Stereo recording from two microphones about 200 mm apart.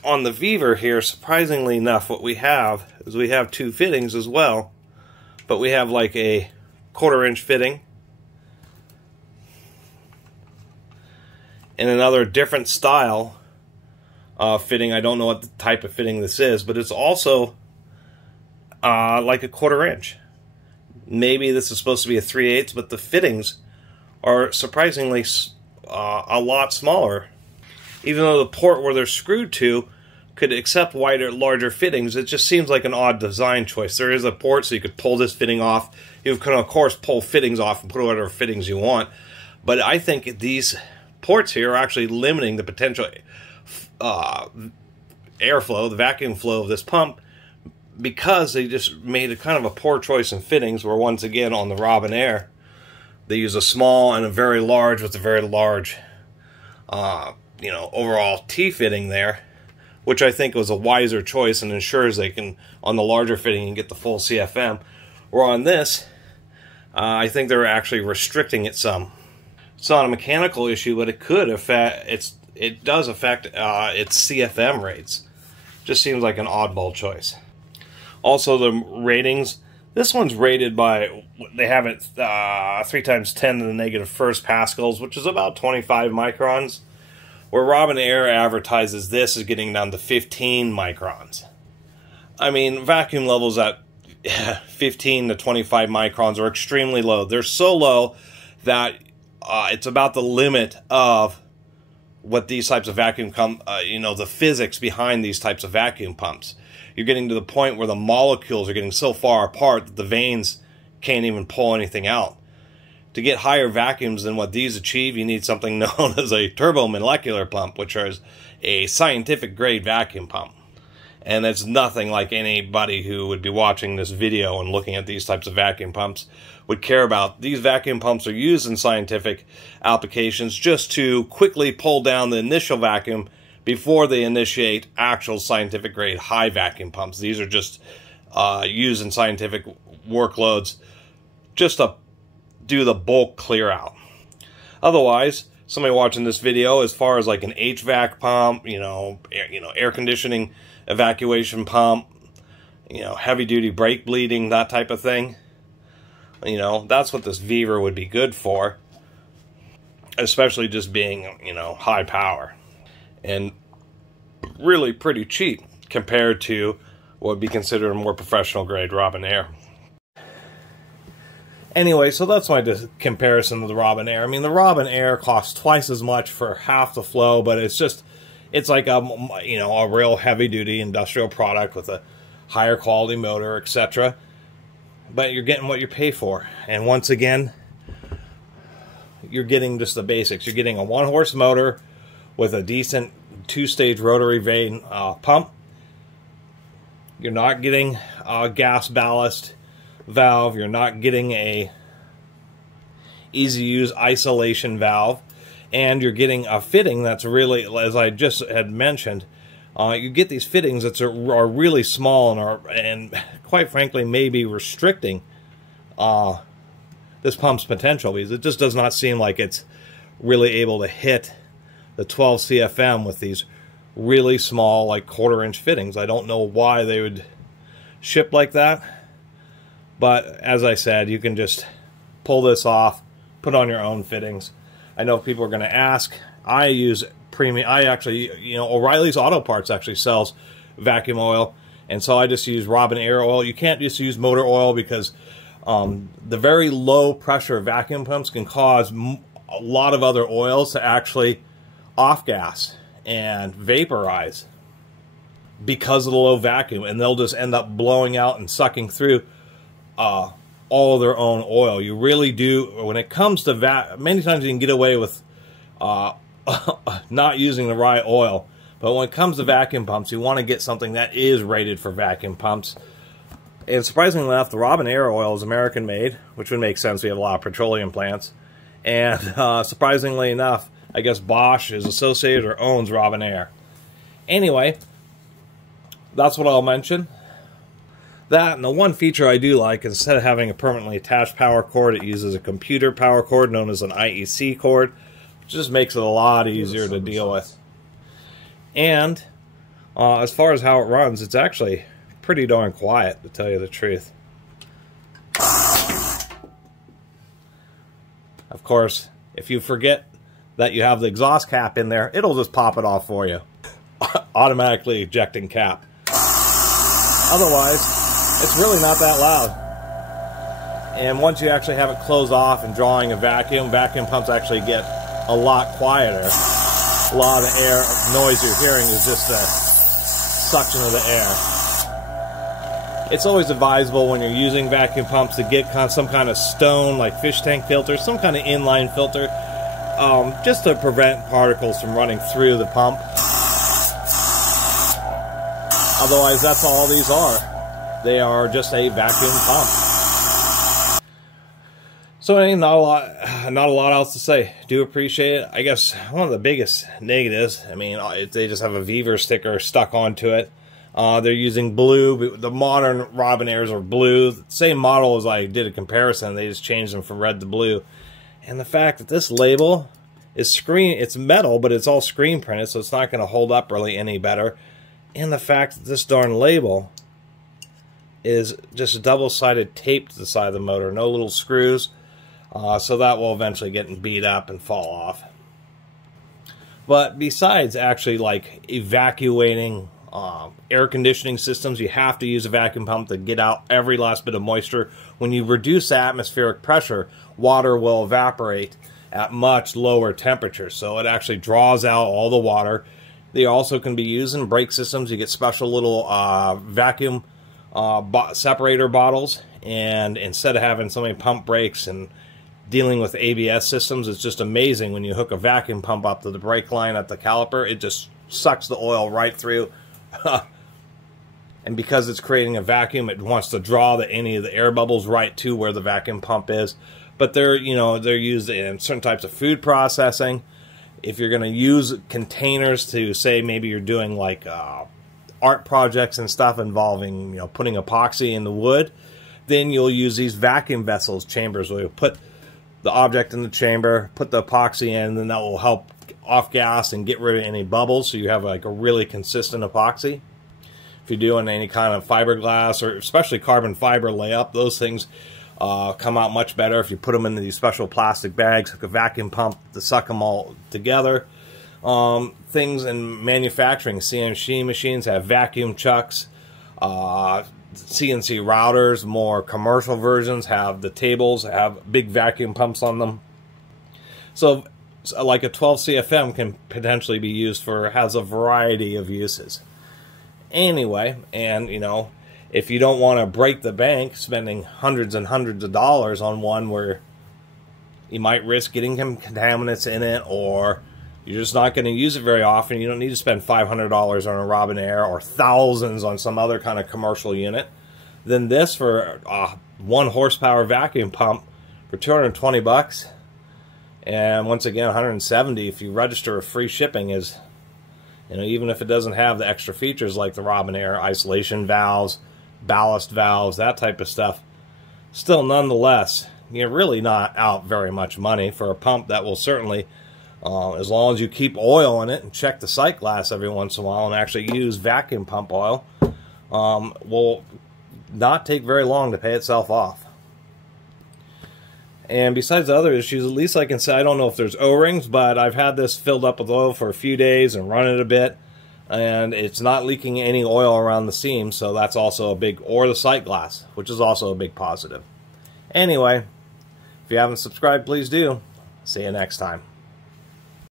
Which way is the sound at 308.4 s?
30° left (ahead or behind).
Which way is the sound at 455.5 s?
30° left (ahead or behind).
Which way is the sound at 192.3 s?
30° left (ahead or behind).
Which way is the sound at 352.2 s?
25° left (ahead or behind).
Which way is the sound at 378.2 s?
35° left (ahead or behind).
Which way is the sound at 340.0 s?
40° left (ahead or behind).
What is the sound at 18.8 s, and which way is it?
Speech, 5° left (ahead or behind).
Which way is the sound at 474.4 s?
30° left (ahead or behind).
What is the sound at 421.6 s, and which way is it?
Speech, 20° left (ahead or behind).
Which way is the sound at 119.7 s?
Centre (ahead or behind).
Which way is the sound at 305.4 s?
15° left (ahead or behind).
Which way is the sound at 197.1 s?
35° left (ahead or behind).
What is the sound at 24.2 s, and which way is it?
Speech, 5° right (ahead or behind).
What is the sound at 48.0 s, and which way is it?
Speech, centre (ahead or behind).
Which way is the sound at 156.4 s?
Centre (ahead or behind).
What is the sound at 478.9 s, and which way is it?
Speech, 20° left (ahead or behind).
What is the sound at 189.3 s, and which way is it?
Speech, 25° left (ahead or behind).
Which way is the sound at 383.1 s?
30° left (ahead or behind).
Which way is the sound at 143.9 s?
5° left (ahead or behind).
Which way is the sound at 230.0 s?
40° left (ahead or behind).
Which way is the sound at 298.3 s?
35° left (ahead or behind).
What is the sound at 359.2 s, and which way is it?
Speech, 30° left (ahead or behind).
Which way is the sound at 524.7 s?
20° left (ahead or behind).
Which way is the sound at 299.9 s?
45° left (ahead or behind).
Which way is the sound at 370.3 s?
40° left (ahead or behind).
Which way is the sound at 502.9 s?
20° left (ahead or behind).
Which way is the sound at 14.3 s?
5° right (ahead or behind).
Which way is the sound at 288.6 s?
50° left (ahead or behind).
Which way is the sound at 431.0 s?
25° left (ahead or behind).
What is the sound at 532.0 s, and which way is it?
Speech, 20° left (ahead or behind).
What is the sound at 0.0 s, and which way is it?
Speech, centre (ahead or behind).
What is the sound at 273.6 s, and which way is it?
Speech, 15° left (ahead or behind).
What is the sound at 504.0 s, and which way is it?
Speech, 25° left (ahead or behind).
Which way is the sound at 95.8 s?
Centre (ahead or behind).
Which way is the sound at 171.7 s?
20° left (ahead or behind).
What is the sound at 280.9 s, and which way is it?
Speech, 30° left (ahead or behind).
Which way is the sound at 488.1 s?
30° left (ahead or behind).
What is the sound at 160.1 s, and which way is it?
Speech, 5° left (ahead or behind).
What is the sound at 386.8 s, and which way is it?
Speech, 30° left (ahead or behind).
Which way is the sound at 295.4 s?
25° left (ahead or behind).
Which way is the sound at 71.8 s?
5° right (ahead or behind).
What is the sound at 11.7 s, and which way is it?
Speech, centre (ahead or behind).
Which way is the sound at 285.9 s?
25° left (ahead or behind).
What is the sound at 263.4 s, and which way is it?
Speech, 25° left (ahead or behind).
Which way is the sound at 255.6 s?
25° left (ahead or behind).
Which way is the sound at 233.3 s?
35° left (ahead or behind).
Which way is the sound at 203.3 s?
25° left (ahead or behind).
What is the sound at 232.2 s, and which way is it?
Speech, 25° left (ahead or behind).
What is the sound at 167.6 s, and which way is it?
Speech, centre (ahead or behind).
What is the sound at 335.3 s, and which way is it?
Speech, 30° left (ahead or behind).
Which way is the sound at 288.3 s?
30° left (ahead or behind).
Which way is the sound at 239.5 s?
25° left (ahead or behind).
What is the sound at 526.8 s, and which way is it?
Speech, 30° left (ahead or behind).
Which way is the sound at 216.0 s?
35° left (ahead or behind).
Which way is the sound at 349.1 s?
15° left (ahead or behind).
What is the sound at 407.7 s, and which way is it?
Speech, 30° left (ahead or behind).